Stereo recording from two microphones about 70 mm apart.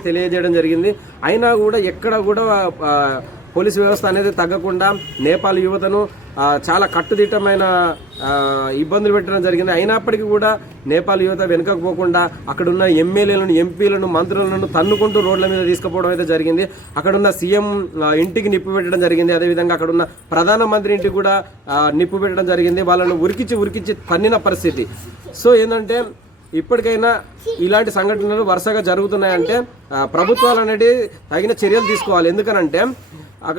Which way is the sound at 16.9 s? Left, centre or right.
Left.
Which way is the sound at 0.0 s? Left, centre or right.
Left.